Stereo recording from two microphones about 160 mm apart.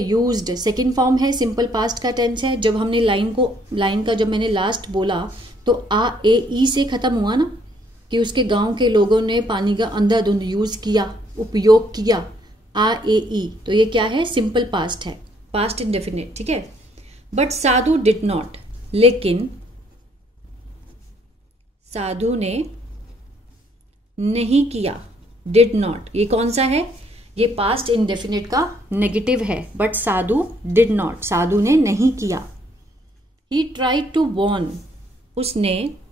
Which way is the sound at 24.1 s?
40° right (ahead or behind).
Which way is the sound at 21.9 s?
40° right (ahead or behind).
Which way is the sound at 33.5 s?
30° right (ahead or behind).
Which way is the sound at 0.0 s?
25° right (ahead or behind).